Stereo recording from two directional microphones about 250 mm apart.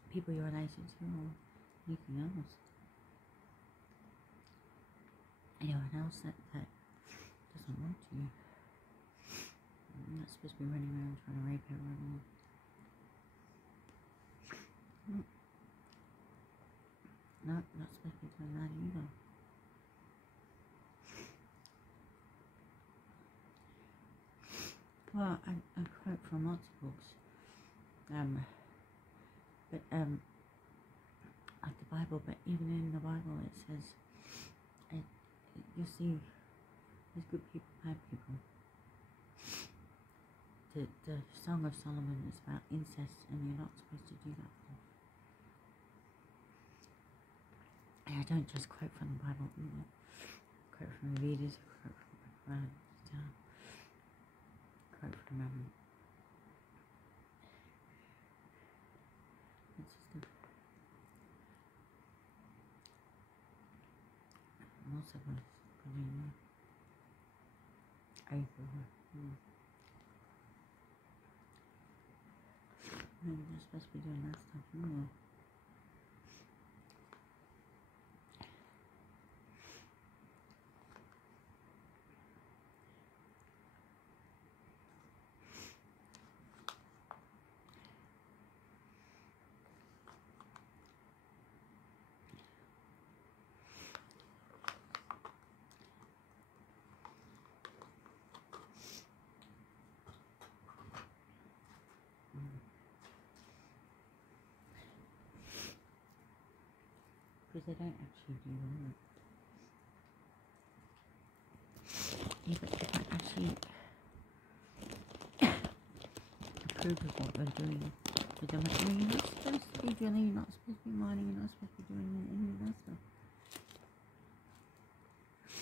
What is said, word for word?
people you're related to or anything else. Anyone else that, that doesn't want you. I'm not supposed to be running around trying to rape everyone. Mm. No, not supposed to be doing that either. Well, I, I quote from lots of books, um, but um, like the Bible, but even in the Bible it says, it, you see, there's good people, bad people. The, the Song of Solomon is about incest, and you're not supposed to do that. And I don't just quote from the Bible either. I quote from the Vedas, I quote from the Quran, I quote from um, it's just a, most of us probably know. I hmm. Maybe they're supposed to be doing that stuff more. Because they don't actually do the work. Yeah, but if I actually approve of what they're doing with them, I mean, you're not supposed to be drilling, you're not supposed to be mining, you're not supposed to be doing any of that stuff.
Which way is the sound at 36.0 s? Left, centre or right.
Centre.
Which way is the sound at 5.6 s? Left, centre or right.
Centre.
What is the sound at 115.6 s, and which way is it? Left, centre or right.
Speech, right.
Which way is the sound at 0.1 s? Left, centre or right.
Centre.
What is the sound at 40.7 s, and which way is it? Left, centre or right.
Speech, centre.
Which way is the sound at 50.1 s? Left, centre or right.
Centre.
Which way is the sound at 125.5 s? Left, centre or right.
Centre.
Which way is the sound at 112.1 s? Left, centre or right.
Right.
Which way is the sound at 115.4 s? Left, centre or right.
Centre.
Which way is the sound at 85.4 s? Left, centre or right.
Centre.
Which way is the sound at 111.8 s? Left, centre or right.
Centre.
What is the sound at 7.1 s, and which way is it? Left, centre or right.
Cat, centre.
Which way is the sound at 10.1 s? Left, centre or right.
Centre.